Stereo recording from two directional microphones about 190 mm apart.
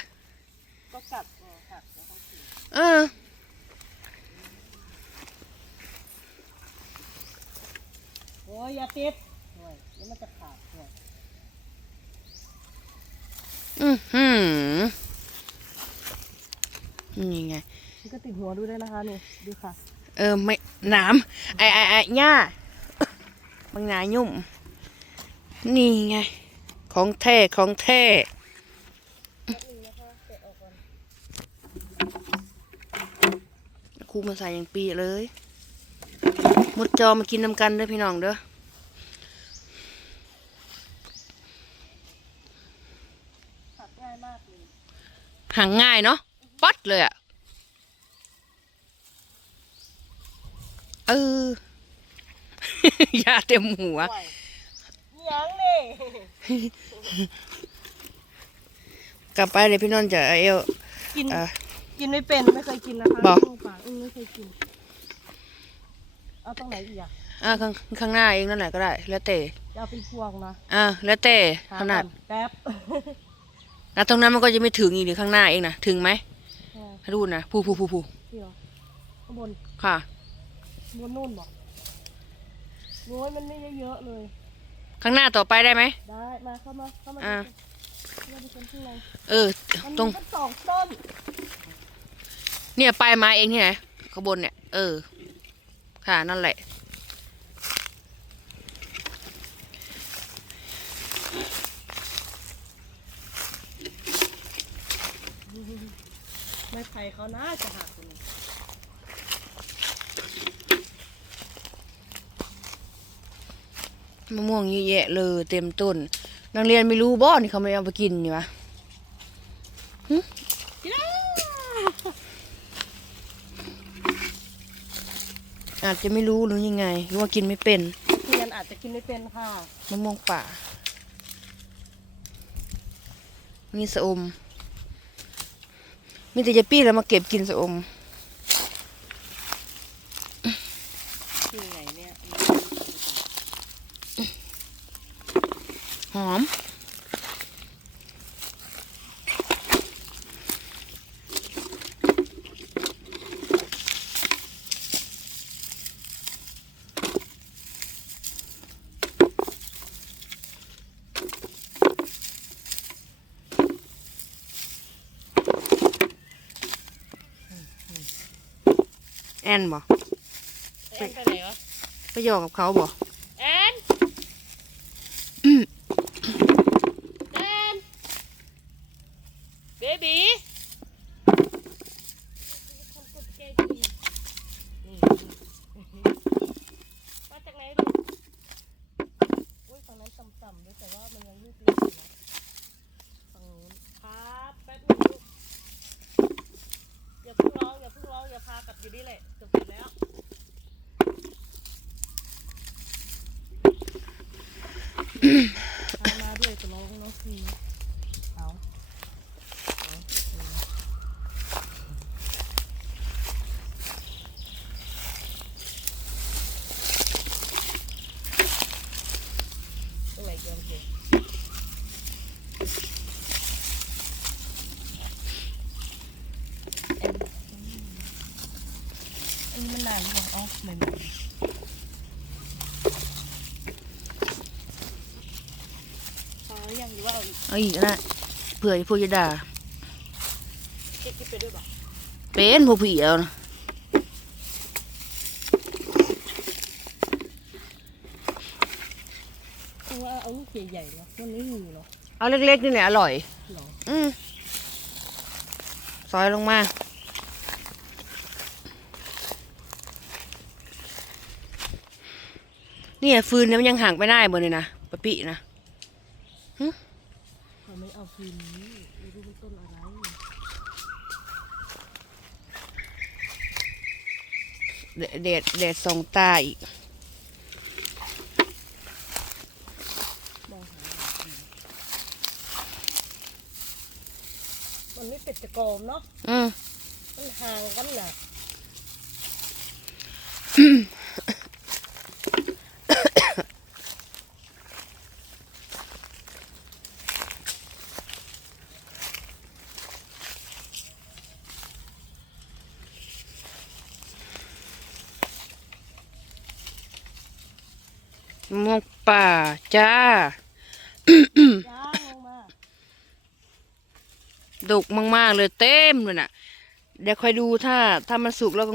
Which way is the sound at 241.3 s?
30° right (ahead or behind).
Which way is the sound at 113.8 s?
15° right (ahead or behind).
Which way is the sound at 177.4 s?
45° right (ahead or behind).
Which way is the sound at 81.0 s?
25° right (ahead or behind).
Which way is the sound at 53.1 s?
5° right (ahead or behind).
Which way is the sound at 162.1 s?
45° right (ahead or behind).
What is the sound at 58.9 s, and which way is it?
Speech, 10° right (ahead or behind).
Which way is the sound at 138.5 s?
20° right (ahead or behind).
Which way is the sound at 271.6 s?
15° right (ahead or behind).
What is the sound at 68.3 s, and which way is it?
Speech, 10° right (ahead or behind).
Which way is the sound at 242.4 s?
20° right (ahead or behind).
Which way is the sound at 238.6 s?
10° right (ahead or behind).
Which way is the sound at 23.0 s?
10° right (ahead or behind).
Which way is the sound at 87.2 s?
10° right (ahead or behind).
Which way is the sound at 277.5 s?
25° right (ahead or behind).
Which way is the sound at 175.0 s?
45° right (ahead or behind).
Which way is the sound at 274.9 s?
20° right (ahead or behind).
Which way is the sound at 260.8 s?
15° right (ahead or behind).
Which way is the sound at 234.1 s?
30° right (ahead or behind).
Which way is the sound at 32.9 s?
35° left (ahead or behind).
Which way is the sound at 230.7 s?
55° right (ahead or behind).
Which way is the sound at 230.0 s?
30° right (ahead or behind).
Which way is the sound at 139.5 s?
10° right (ahead or behind).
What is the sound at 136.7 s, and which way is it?
Speech, 15° right (ahead or behind).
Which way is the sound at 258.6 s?
15° right (ahead or behind).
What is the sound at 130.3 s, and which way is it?
Crumpling, 5° right (ahead or behind).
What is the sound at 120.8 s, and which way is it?
Cat, 70° right (ahead or behind).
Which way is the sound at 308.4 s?
Centre (ahead or behind).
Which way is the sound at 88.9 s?
10° right (ahead or behind).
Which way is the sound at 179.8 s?
35° right (ahead or behind).